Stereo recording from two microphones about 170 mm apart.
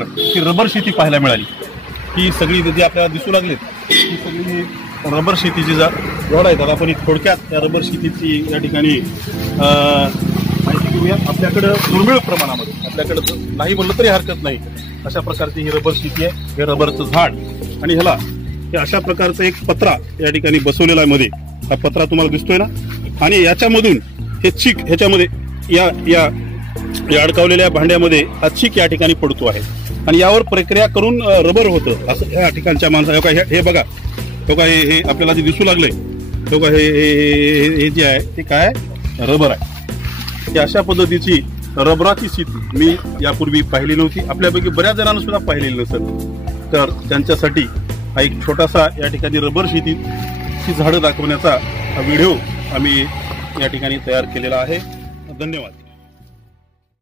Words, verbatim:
की रबर शेती पाहायला मिळाली. ही सगळी जी आपल्याला दिसू लागली ही सगळी रबर शेतीची जा रोड आहेत. आपण ही थोडक्यात त्या रबर शेतीची या ठिकाणी माहिती घेऊया. आपल्याकडं दुर्मिळ प्रमाणामध्ये, आपल्याकडं नाही बोललं तरी हरकत नाही, अशा प्रकारची ही रबर शेती आहे. हे रबरचं झाड आणि ह्याला हे अशा प्रकारचा एक पत्रा या ठिकाणी बसवलेला आहे. मध्ये हा पत्रा तुम्हाला दिसतोय ना, आणि याच्यामधून हे चीक ह्याच्यामध्ये या या अडकवलेल्या भांड्यामध्ये हा चीक या ठिकाणी पडतो आहे आणि यावर प्रक्रिया करून रबर होतं असं या ठिकाणच्या माणसा. हे बघा तो काय हे आपल्याला जे दिसू लागलंय तो काय हे जे आहे ते काय रबर आहे. ही अशा पद्धतीची रबराची शेती मी यापूर्वी पाहिली नव्हती. आपल्यापैकी बऱ्याच जणांना सुद्धा पाहिलेली नसेल. तर त्यांच्यासाठी हा एक छोटासा या ठिकाणी रबर शेतीची झाडं दाखवण्याचा हा व्हिडिओ आम्ही या ठिकाणी तयार केलेला आहे. धन्यवाद.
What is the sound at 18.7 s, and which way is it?
Speech, 45° right (ahead or behind).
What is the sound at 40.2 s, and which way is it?
Speech, 15° right (ahead or behind).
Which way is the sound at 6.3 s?
35° left (ahead or behind).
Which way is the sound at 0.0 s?
5° right (ahead or behind).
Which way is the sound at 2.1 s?
40° left (ahead or behind).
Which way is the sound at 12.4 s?
20° right (ahead or behind).